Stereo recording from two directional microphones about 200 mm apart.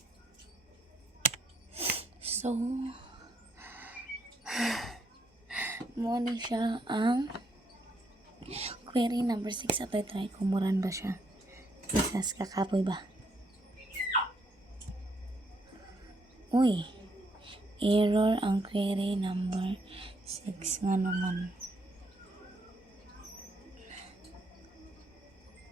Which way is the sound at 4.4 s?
Centre (ahead or behind).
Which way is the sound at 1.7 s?
30° right (ahead or behind).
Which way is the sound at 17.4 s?
25° right (ahead or behind).